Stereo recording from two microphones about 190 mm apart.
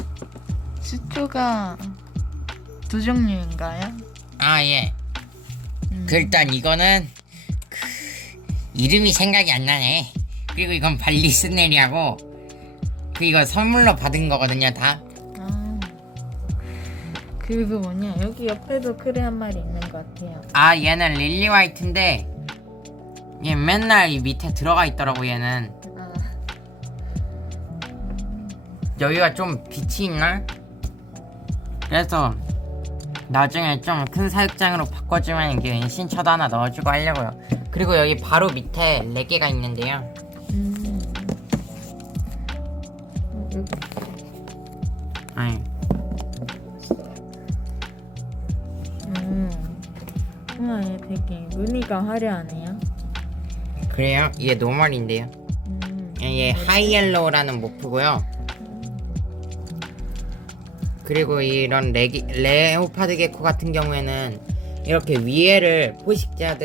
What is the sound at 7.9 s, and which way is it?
Music, 50° right (ahead or behind).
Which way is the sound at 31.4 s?
Centre (ahead or behind).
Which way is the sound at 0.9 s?
5° left (ahead or behind).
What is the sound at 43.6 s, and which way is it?
Music, 15° left (ahead or behind).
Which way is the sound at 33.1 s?
5° right (ahead or behind).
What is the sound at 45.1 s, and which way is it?
Music, 10° right (ahead or behind).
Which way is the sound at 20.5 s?
5° right (ahead or behind).